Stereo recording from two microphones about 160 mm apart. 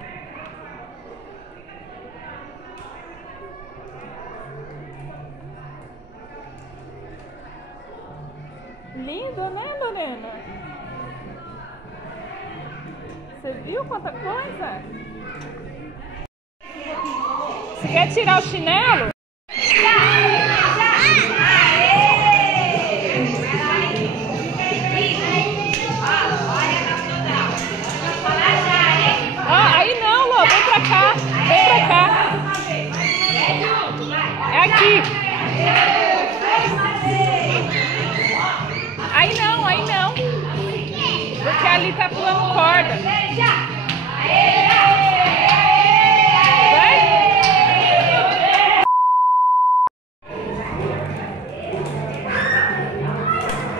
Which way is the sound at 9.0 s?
20° left (ahead or behind).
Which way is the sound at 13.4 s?
15° left (ahead or behind).